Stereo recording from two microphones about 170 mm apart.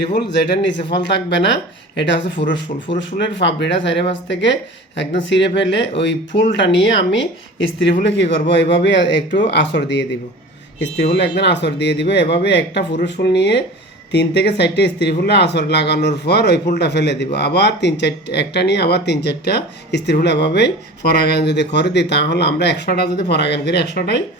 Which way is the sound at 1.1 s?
90° left.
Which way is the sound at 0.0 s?
80° left.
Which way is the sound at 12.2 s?
90° left.